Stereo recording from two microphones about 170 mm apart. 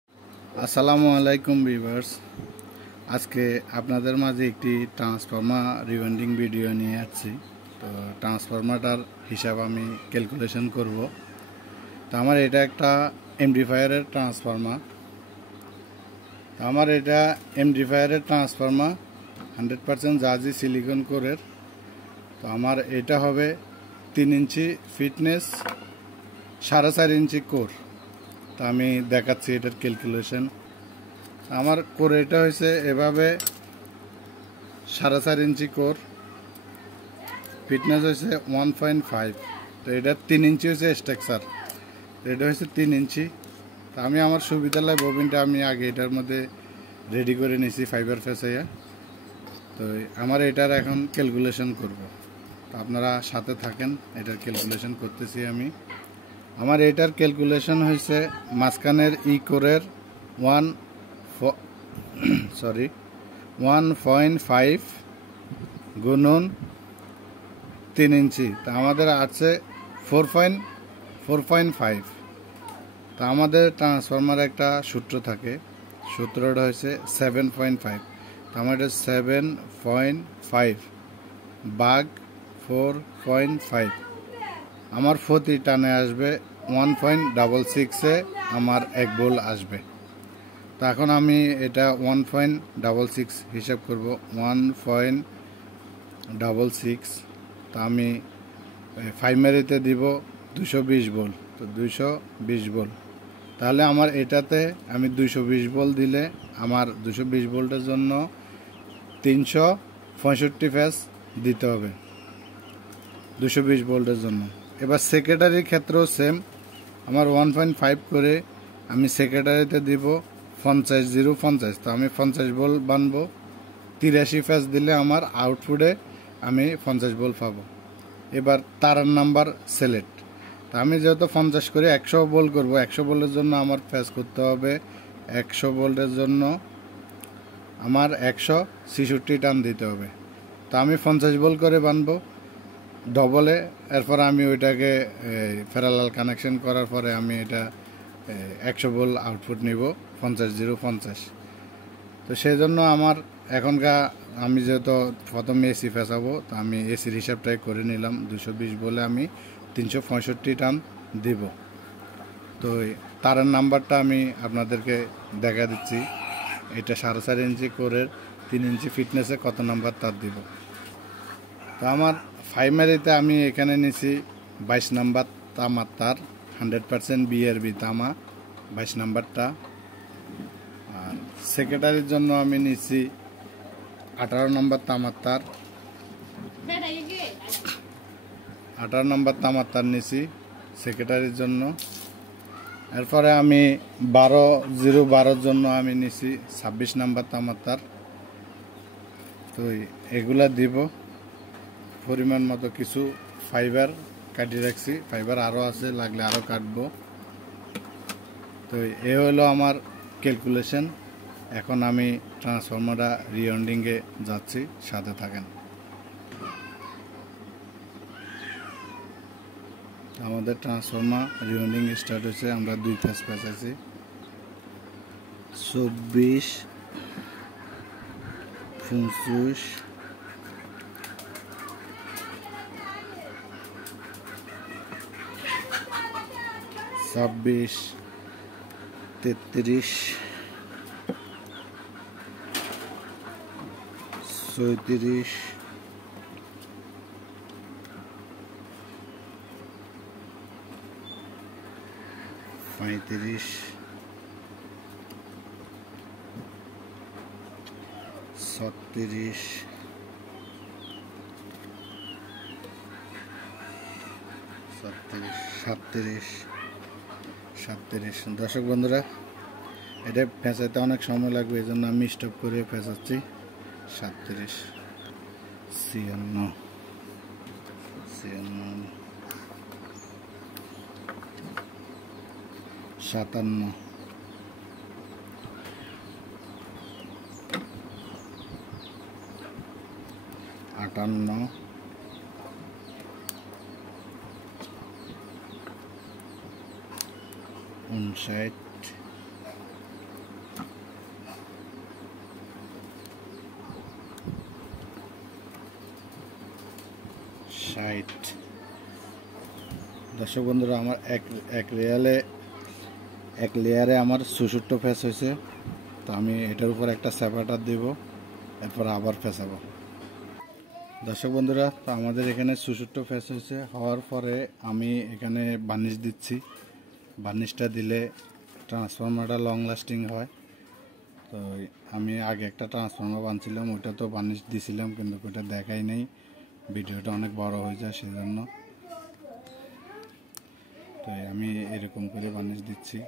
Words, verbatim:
আসসালামু আলাইকুম ভিউয়ার্স, আজকে আপনাদের মাঝে একটি ট্রান্সফর্মার রিওয়াইন্ডিং ভিডিও নিয়ে আসছি। তো ট্রান্সফর্মারটার হিসাব আমি ক্যালকুলেশন করব। তো আমার এটা একটা এমডিফায়ারের ট্রান্সফর্মার। তো আমার এটা এমডিফায়ারের ট্রান্সফর্মার হান্ড্রেড পারসেন্ট জাজি সিলিকন কোরের। তো আমার এটা হবে তিন ইঞ্চি ফিটনেস, সাড়ে চার ইঞ্চি কোর। তো আমি দেখাচ্ছি এটার ক্যালকুলেশন। আমার কোর এটা হয়েছে এভাবে সাড়ে চার ইঞ্চি কোর, ফিটনেস হয়েছে ওয়ান পয়েন্ট ফাইভ। তো এটা তিন ইঞ্চি হয়েছে স্ট্রাকচার, এটা হয়েছে তিন ইঞ্চি। তো আমি আমার সুবিধালয় ববিনটা আমি আগে এটার মধ্যে রেডি করে নিয়েছি ফাইবার ফেসাইয়া। তো আমার এটার এখন ক্যালকুলেশন করব। তো আপনারা সাথে থাকেন, এটার ক্যালকুলেশন করতেছি আমি। আমার এটার ক্যালকুলেশন হয়েছে মাঝখানের ই কোরের one sorry one point five গুণন তিন ইঞ্চি। তা আমাদের আছে four point four point five. তা আমাদের ট্রান্সফরমার একটা সূত্র থাকে, সূত্রটা হয়েছে সেভেন পয়েন্ট ফাইভ। তা আমাদের seven point five bug four point five, আমার প্রতি টানে আসবে ওয়ান পয়েন্ট ডাবল সিক্সে আমার এক বোল আসবে। তো এখন আমি এটা ওয়ান পয়েন্ট ডাবল সিক্স হিসাব করব। ওয়ান পয়েন্ট ডাবল সিক্স তা আমি প্রাইমারিতে দিব দুশো বিশ বোল। তো দুইশো বিশ বোল, তাহলে আমার এটাতে আমি দুইশো বিশ বোল দিলে আমার দুশো বিশ বোল্টের জন্য তিনশো পঁয়ষট্টি ফেজ দিতে হবে দুশো বিশ বোল্টের জন্য। এবার সেকেন্ডারির ক্ষেত্রেও সেম, আমার ওয়ান পয়েন্ট ফাইভ করে আমি সেকেন্ডারিতে দিব পঞ্চাশ জিরো পঞ্চাশ। তো আমি পঞ্চাশ বোল্ট বানবো, তিরাশি ফেজ দিলে আমার আউটপুটে আমি পঞ্চাশ বোল্ট পাবো। এবার তারার নাম্বার সিলেক্ট। তা আমি যেহেতু পঞ্চাশ করে একশো বোল্ট করবো, একশো বোল্টের জন্য আমার ফেজ করতে হবে, একশো বোল্টের জন্য আমার একশো ছেষট্টি টান দিতে হবে। তো আমি পঞ্চাশ বোল্ট করে বানবো ডবলে। এরপর আমি ওইটাকে প্যারালাল কানেকশন করার পরে আমি এটা একশো বোল্ট আউটপুট নিব পঞ্চাশ জিরো পঞ্চাশ। তো সেই জন্য আমার এখনকার আমি যেহেতু প্রথমে এসি ফেসাবো, তো আমি এসির হিসাবটাই করে নিলাম। দুশো বিশ বলে আমি তিনশো পঁয়ষট্টি টান দিব। তো তারের নাম্বারটা আমি আপনাদেরকে দেখা দিচ্ছি। এটা সাড়ে চার ইঞ্চি কোরের তিন ইঞ্চি ফিটনেসে কত নাম্বার তার দিব। তো আমার প্রাইমারিতে আমি এখানে নিছি বাইশ নাম্বার তামার তার, হান্ড্রেড পারসেন্ট বিআরবি তামা বাইশ নাম্বারটা। আর সেকেন্ডারির জন্য আমি নিছি আঠারো নাম্বার তামার তার, আঠারো নম্বর তামার তার নিছি সেক্রেটারির জন্য। এরপরে আমি বারো জিরো বারোর জন্য আমি নিছি ছাব্বিশ নম্বর তামার তার। তো এগুলা দিব পরিমাণ মতো। কিছু ফাইবার কাটিয়ে রাখছি, ফাইবার আরও আছে, লাগলে আরও কাটবো। তো এ হলো আমার ক্যালকুলেশন। এখন আমি ট্রান্সফরমারটা রিওয়াইন্ডিংয়ে যাচ্ছি, সাথে থাকেন। আমাদের ট্রান্সফরমার রিওয়াইন্ডিং স্টার্ট হয়েছে। আমরা দুই ফেজ পেঁচাইছি, চব্বিশ পঁচিশ ছাব্বিশ তেত্রিশ চৌত্রিশ পঁয়ত্রিশ ছত্রিশ ছত্রিশ সাতত্রিশ সাতত্রিশ। দর্শক বন্ধুরা, এটা ফেঁচাইতে অনেক সময় লাগবে, এই জন্য আমি স্টপ করে ফেঁচাচ্ছি। সাতত্রিশ ছিয়ান্ন ছিয়ান্ন সাতান্ন আটান্ন উনষাট ষাট। দর্শক বন্ধুরা, আমার এক এক লেয়ারে এক লেয়ারে আমার চৌষট্টি ফেস হয়েছে। তো আমি এটার উপর একটা সেপারেটর দেব, এরপর আবার ফেসাবো। দর্শক বন্ধুরা, তো আমাদের এখানে চৌষট্টি ফেস হয়েছে। হওয়ার পরে আমি এখানে বার্নিশ দিচ্ছি। বার্নিশটা দিলে ট্রান্সফরমারটা লং লাস্টিং হয়। তো আমি আগে একটা ট্রান্সফরমার বানছিলাম, ওইটা তো বার্নিশ দিয়েছিলাম, কিন্তু ওইটা দেখাই নেই, ভিডিওটা অনেক বড় হয়ে যায় সেজন্য। তো আমি এরকম করে বার্নিশ দিচ্ছি।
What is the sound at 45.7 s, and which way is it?
Speech, 65° right (ahead or behind).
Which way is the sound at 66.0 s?
55° right (ahead or behind).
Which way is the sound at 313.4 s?
40° right (ahead or behind).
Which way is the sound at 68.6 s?
55° right (ahead or behind).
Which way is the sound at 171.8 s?
55° right (ahead or behind).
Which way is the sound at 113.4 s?
55° right (ahead or behind).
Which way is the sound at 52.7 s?
65° right (ahead or behind).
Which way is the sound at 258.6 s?
70° right (ahead or behind).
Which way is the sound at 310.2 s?
45° right (ahead or behind).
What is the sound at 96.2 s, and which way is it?
Speech, 60° right (ahead or behind).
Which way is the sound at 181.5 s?
60° right (ahead or behind).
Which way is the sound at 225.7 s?
75° right (ahead or behind).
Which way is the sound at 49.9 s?
60° right (ahead or behind).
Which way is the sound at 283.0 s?
50° right (ahead or behind).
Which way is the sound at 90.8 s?
60° right (ahead or behind).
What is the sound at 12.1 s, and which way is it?
Speech, 60° right (ahead or behind).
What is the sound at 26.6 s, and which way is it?
Speech, 55° right (ahead or behind).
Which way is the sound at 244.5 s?
75° right (ahead or behind).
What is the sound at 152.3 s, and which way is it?
Speech, 55° right (ahead or behind).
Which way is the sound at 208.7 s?
65° right (ahead or behind).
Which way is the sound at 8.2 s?
60° right (ahead or behind).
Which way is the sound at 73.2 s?
55° right (ahead or behind).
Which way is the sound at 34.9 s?
70° right (ahead or behind).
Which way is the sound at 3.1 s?
70° right (ahead or behind).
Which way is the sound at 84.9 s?
55° right (ahead or behind).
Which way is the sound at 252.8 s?
65° right (ahead or behind).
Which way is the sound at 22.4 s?
55° right (ahead or behind).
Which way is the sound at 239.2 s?
75° right (ahead or behind).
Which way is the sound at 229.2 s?
75° right (ahead or behind).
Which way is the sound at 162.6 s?
65° right (ahead or behind).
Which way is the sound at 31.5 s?
55° right (ahead or behind).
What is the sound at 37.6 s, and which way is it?
Speech, 75° right (ahead or behind).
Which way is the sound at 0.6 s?
65° right (ahead or behind).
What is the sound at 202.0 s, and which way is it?
Speech, 55° right (ahead or behind).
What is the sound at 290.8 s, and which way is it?
Speech, 45° right (ahead or behind).